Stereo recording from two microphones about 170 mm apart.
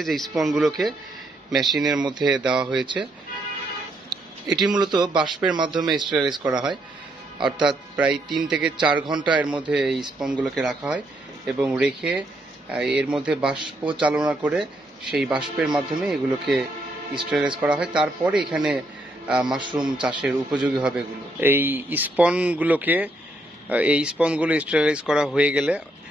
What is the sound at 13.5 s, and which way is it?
Speech, 30° right (ahead or behind).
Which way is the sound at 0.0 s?
Centre (ahead or behind).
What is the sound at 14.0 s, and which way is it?
A man's voice, 5° right (ahead or behind).